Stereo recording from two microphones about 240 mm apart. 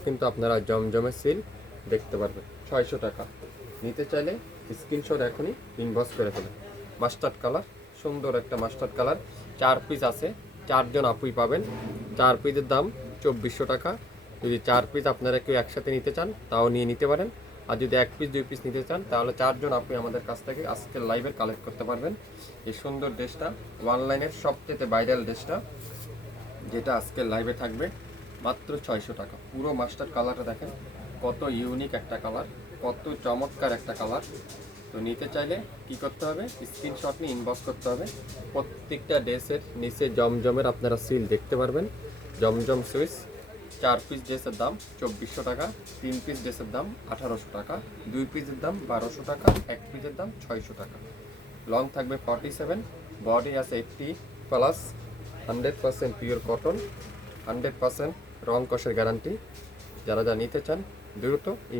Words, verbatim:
কিন্তু আপনারা জমজমের সিল দেখতে পারবেন। ছয়শো টাকা নিতে চাইলে স্ক্রিনশট এখনই ইনবক্স করে ফেলেন। মাস্টার্ড কালার, সুন্দর একটা মাস্টার্ড কালার, চার পিস আছে, চারজন আপুই পাবেন। চার পিসের দাম চব্বিশশো টাকা। যদি চার পিস আপনারা কেউ একসাথে নিতে চান তাও নিয়ে নিতে পারেন, আর যদি এক পিস দুই পিস নিতে চান তাহলে চারজন আপুই আমাদের কাছ থেকে আজকের লাইভে কালেক্ট করতে পারবেন। এই সুন্দর ড্রেসটা অনলাইনের সবচেয়ে ভাইরাল ড্রেসটা, যেটা আজকের লাইভে থাকবে মাত্র ছয়শো টাকা। পুরো মাস্টার্ড কালারটা দেখেন, কত ইউনিক একটা কালার, কত চমৎকার একটা কালার। তো নিতে চাইলে কি করতে হবে, স্ক্রিনশট নিয়ে ইনবক্স করতে হবে। প্রত্যেকটা ড্রেসের নিচে জমজমের আপনারা সিল দেখতে পারবেন, জমজম সুইচ। চার পিস ড্রেসের দাম চব্বিশশো টাকা, তিন পিস ড্রেসের দাম আঠারোশো টাকা, দুই পিসের দাম বারোশো টাকা, এক পিসের দাম ছয়শো টাকা। লং থাকবে ফর্টি সেভেন, বডি আছে eighty plus, hundred percent pure cotton, hundred percent রং কষের গ্যারান্টি। যারা যা নিতে চান দ্রুত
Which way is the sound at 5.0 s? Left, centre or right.
Centre.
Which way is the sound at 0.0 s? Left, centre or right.
Centre.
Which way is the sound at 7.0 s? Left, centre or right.
Centre.